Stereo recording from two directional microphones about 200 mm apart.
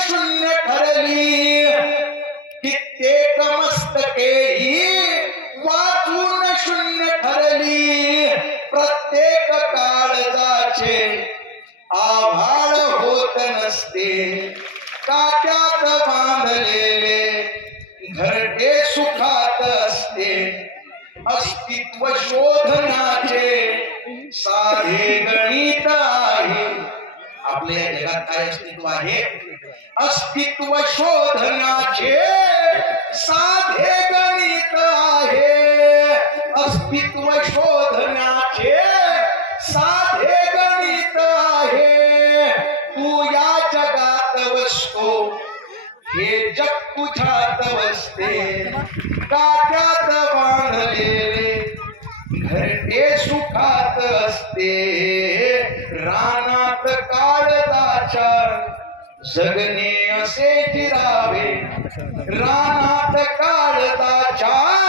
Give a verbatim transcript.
शून्य ठरली कित्येक मस्तके वाचून शून्य ठरली प्रत्येक काळजाचे आभाळ होत नसते काट्यात बांधलेले घरटे सुखात असते अस्तित्व शोधनाचे साधे गणित आहे आपल्या जगात काय अस्तित्व आहे अस्तित्व शोधनाचे साधे गणित आहे अस्तित्व शोधनाचे साधे गणित आहे तू या जगात बसतो हे जग तुझ्यात बसते काट्यात बांधलेले घरटे सुखात असते रानात काळजाच्या जगणे असे जिरावे रानात काळजाच्या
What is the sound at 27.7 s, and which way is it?
A man's voice, 25° right (ahead or behind).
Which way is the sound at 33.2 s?
30° right (ahead or behind).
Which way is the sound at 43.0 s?
25° right (ahead or behind).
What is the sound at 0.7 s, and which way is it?
Singing, 25° right (ahead or behind).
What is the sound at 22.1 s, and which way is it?
A man's voice, 25° right (ahead or behind).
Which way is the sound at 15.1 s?
25° right (ahead or behind).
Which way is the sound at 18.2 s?
25° right (ahead or behind).